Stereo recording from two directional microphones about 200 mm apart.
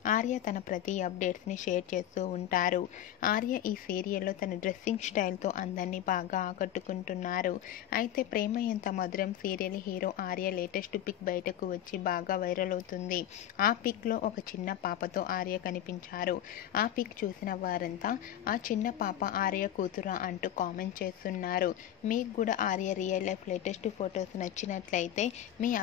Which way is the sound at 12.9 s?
45° left (ahead or behind).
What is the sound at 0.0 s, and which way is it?
A woman's voice, 40° left (ahead or behind).